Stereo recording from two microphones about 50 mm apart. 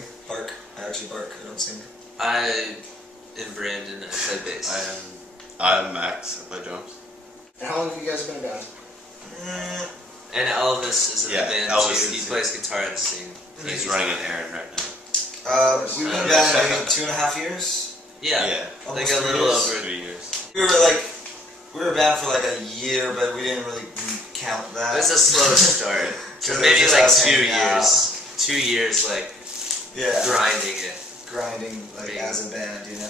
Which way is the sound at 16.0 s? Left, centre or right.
Centre.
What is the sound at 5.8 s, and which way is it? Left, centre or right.
Speech, right.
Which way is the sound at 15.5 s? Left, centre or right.
Centre.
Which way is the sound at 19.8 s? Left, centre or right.
Centre.